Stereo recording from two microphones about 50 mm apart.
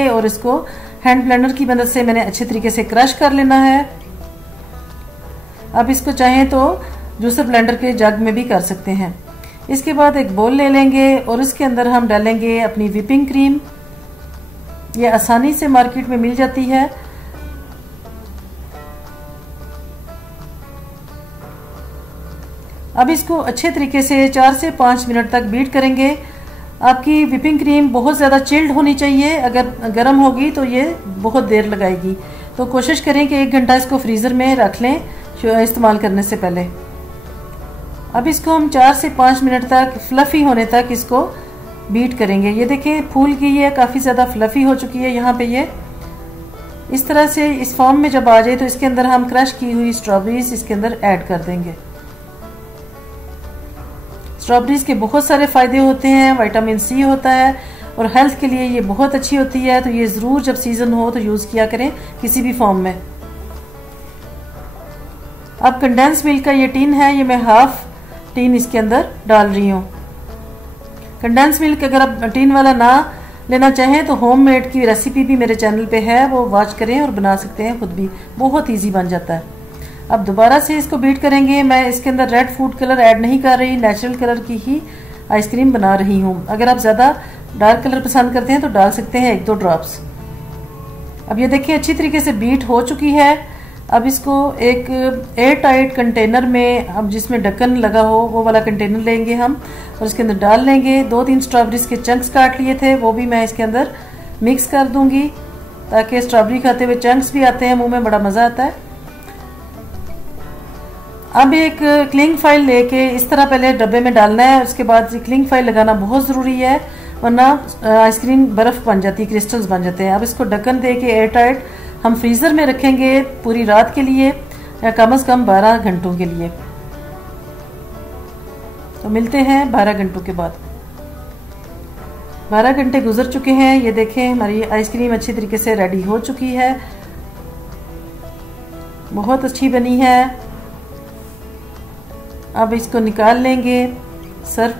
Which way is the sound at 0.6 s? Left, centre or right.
Centre.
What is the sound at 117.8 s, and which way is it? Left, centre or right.
A woman's voice, centre.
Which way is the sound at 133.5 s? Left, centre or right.
Centre.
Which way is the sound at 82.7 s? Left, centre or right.
Centre.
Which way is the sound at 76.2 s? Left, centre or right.
Centre.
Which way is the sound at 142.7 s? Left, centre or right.
Centre.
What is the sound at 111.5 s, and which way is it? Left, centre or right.
A woman's voice, centre.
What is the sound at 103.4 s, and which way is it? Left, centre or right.
A woman's voice, centre.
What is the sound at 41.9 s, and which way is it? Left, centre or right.
Speech, centre.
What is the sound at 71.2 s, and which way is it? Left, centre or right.
A woman's voice, centre.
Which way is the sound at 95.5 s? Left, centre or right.
Centre.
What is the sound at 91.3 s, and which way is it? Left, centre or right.
A woman's voice, centre.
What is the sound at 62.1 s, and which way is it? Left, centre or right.
A woman's voice, centre.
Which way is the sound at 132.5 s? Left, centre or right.
Centre.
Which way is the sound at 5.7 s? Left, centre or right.
Centre.